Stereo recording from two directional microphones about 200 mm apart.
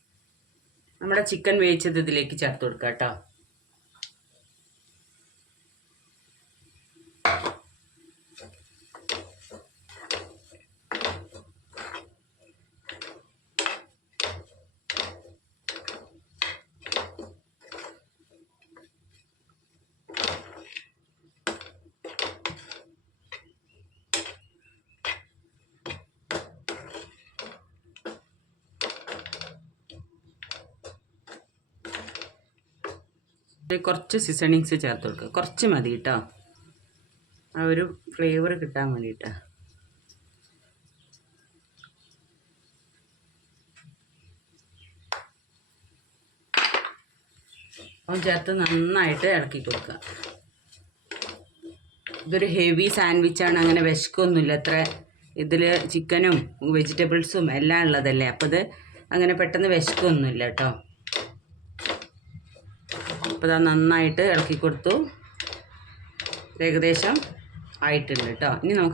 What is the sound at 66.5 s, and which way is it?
Speech, 50° right (ahead or behind).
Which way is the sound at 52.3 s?
45° right (ahead or behind).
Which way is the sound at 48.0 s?
50° right (ahead or behind).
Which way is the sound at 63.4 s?
70° right (ahead or behind).